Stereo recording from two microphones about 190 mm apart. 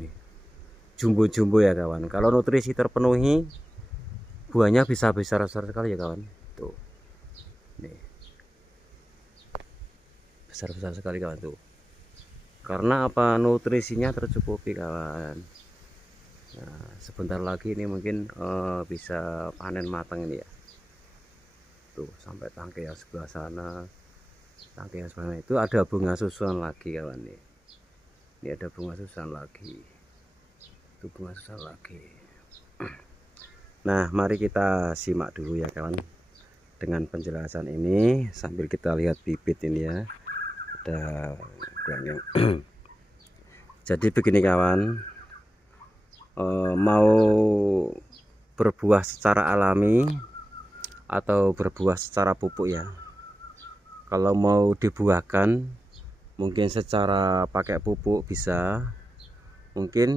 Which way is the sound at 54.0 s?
15° right (ahead or behind).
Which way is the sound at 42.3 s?
30° left (ahead or behind).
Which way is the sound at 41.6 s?
15° left (ahead or behind).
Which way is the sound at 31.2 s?
5° left (ahead or behind).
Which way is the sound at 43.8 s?
5° left (ahead or behind).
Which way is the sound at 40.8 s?
5° left (ahead or behind).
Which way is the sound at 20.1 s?
Centre (ahead or behind).